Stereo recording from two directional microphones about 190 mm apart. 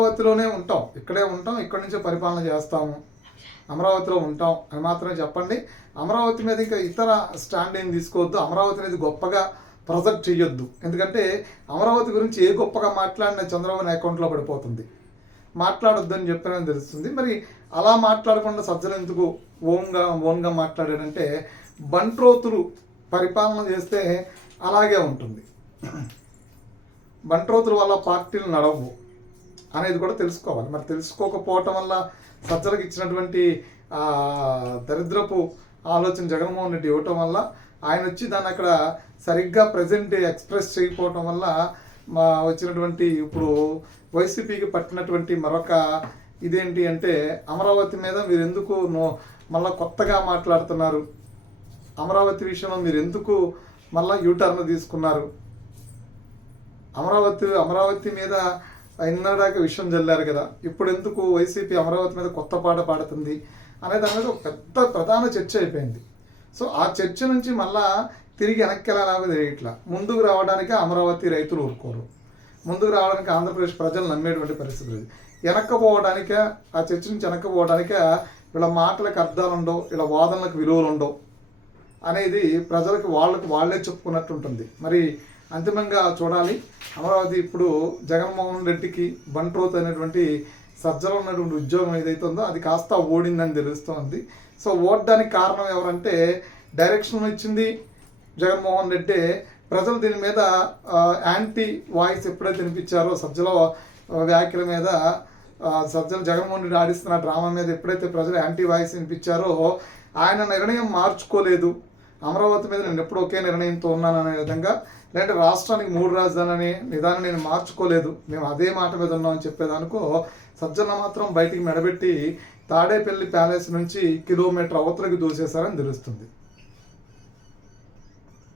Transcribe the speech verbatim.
అమరావతిలోనే ఉంటాం, ఇక్కడే ఉంటాం, ఇక్కడి నుంచే పరిపాలన చేస్తాము, అమరావతిలో ఉంటాం అని మాత్రమే చెప్పండి. అమరావతి మీద ఇంకా ఇతర స్టాండ్ ఏం తీసుకోవద్దు. అమరావతి అనేది గొప్పగా ప్రొజెక్ట్ చేయొద్దు. ఎందుకంటే అమరావతి గురించి ఏ గొప్పగా మాట్లాడిన చంద్రబాబు అకౌంట్లో పడిపోతుంది. మాట్లాడొద్దు అని చెప్పారని తెలుస్తుంది. మరి అలా మాట్లాడకుండా సజ్జలు ఎందుకు ఓన్గా ఓన్గా మాట్లాడాడంటే బంట్రోతులు పరిపాలన చేస్తే అలాగే ఉంటుంది, బంట్రోతుల వల్ల పార్టీలు నడవు అనేది కూడా తెలుసుకోవాలి. మరి తెలుసుకోకపోవటం వల్ల సజ్జలకు ఇచ్చినటువంటి దరిద్రపు ఆలోచన జగన్మోహన్ రెడ్డి ఇవ్వటం వల్ల ఆయన వచ్చి దాన్ని అక్కడ సరిగ్గా ప్రజెంట్ ఎక్స్ప్రెస్ చేయకపోవటం వల్ల మా వచ్చినటువంటి ఇప్పుడు వైసీపీకి పట్టినటువంటి మరొక ఇదేంటి అంటే అమరావతి మీద మీరు ఎందుకు నో మళ్ళీ కొత్తగా మాట్లాడుతున్నారు, అమరావతి విషయంలో మీరు ఎందుకు మళ్ళీ యూటర్న్ తీసుకున్నారు, అమరావతి అమరావతి మీద ఇన్నడాక విషయం చల్లారు కదా, ఇప్పుడు ఎందుకు వైసీపీ అమరావతి మీద కొత్త పాట పాడుతుంది అనే దాని మీద ఒక పెద్ద ప్రధాన చర్చ అయిపోయింది. సో ఆ చర్చ నుంచి మళ్ళా తిరిగి వెనక్కి వెళ్ళాలని తెలియట్లా. ముందుకు రావడానికి అమరావతి రైతులు ఊరుకోరు, ముందుకు రావడానికి ఆంధ్రప్రదేశ్ ప్రజలు నమ్మేటువంటి పరిస్థితి లేదు. వెనక్కపోవడానికే ఆ చర్చ నుంచి వెనక్కపోవడానికే వీళ్ళ మాటలకు అర్థాలు ఉండవు, వీళ్ళ వాదనలకు విలువలు ఉండవు అనేది ప్రజలకు వాళ్ళకు వాళ్ళే చెప్పుకున్నట్టు ఉంటుంది. మరి అంతిమంగా చూడాలి. అమరావతి ఇప్పుడు జగన్మోహన్ రెడ్డికి బంట్రోత్ అనేటువంటి సజ్జలో ఉన్నటువంటి ఉద్యోగం ఏదైతే ఉందో అది కాస్త ఓడిందని తెలుస్తోంది. సో ఓడడానికి కారణం ఎవరంటే డైరెక్షన్ ఇచ్చింది జగన్మోహన్ రెడ్డి. ప్రజలు దీని మీద యాంటీ వాయిస్ ఎప్పుడైతే వినిపించారో సజ్జల వ్యాఖ్యల మీద, సజ్జలు జగన్మోహన్ రెడ్డి ఆడిస్తున్న డ్రామా మీద ఎప్పుడైతే ప్రజలు యాంటీ వాయిస్ వినిపించారో ఆయన నిర్ణయం మార్చుకోలేదు. అమరావతి మీద నేను ఎప్పుడు ఒకే నిర్ణయంతో ఉన్నాను అనే విధంగా, లేదంటే రాష్ట్రానికి మూడు రాజధాని నిదానం నేను మార్చుకోలేదు, మేము అదే మాట మీద ఉన్నామని చెప్పేదానికో సజ్జల మాత్రం బయటికి మెడబెట్టి తాడేపల్లి ప్యాలెస్ నుంచి కిలోమీటర్ అవతలకి దూసేశారని తెలుస్తుంది.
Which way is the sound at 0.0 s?
15° left (ahead or behind).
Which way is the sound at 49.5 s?
15° left (ahead or behind).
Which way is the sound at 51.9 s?
15° left (ahead or behind).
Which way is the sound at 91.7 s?
15° left (ahead or behind).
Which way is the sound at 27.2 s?
15° left (ahead or behind).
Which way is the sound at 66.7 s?
15° left (ahead or behind).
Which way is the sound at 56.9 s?
10° left (ahead or behind).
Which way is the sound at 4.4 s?
10° left (ahead or behind).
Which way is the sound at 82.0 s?
15° left (ahead or behind).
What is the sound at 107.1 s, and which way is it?
Speech, 15° left (ahead or behind).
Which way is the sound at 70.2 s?
15° left (ahead or behind).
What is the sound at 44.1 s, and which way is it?
Speech, 15° left (ahead or behind).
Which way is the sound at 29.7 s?
10° left (ahead or behind).